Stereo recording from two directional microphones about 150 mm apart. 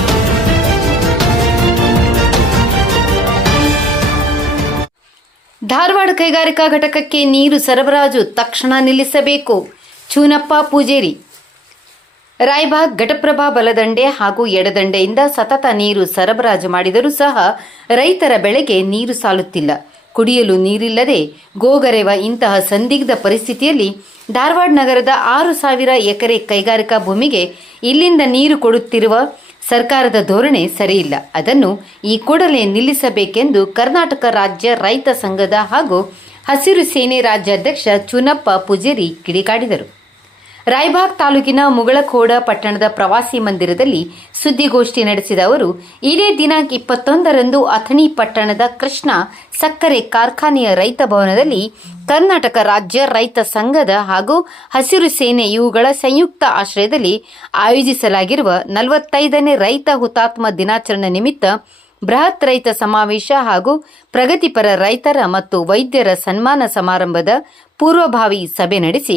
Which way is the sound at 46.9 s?
10° right (ahead or behind).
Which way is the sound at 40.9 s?
10° right (ahead or behind).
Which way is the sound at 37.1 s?
5° right (ahead or behind).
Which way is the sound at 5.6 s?
Centre (ahead or behind).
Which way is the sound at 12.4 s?
Centre (ahead or behind).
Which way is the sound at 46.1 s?
10° right (ahead or behind).